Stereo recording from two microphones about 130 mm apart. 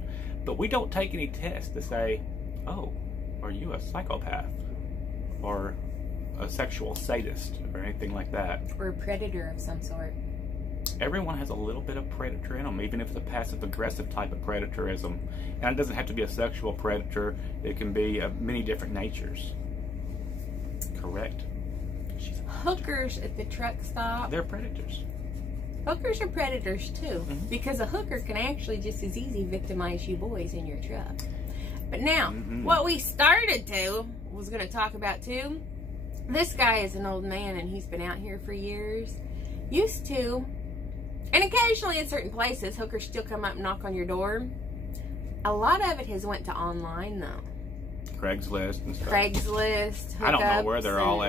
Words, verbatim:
But we don't take any tests to say, oh, are you a psychopath? Or a sexual sadist, or anything like that. Or a predator of some sort. Everyone has a little bit of predator in them, even if it's a passive-aggressive type of predatorism. And it doesn't have to be a sexual predator. It can be of many different natures. Correct. Hookers at the truck stop. They're predators. Hookers are predators too, mm-hmm. because a hooker can actually just as easy victimize you boys in your truck. But now, mm-hmm. what we started to, was going to talk about too, this guy is an old man and he's been out here for years. Used to, and occasionally in certain places, hookers still come up and knock on your door. A lot of it has went to online though. Craigslist and stuff. Craigslist, I don't know where they're all at.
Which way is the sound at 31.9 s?
15° right (ahead or behind).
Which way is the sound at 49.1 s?
15° right (ahead or behind).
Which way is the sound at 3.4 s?
10° left (ahead or behind).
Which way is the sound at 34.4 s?
15° right (ahead or behind).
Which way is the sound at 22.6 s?
15° right (ahead or behind).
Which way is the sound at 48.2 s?
15° left (ahead or behind).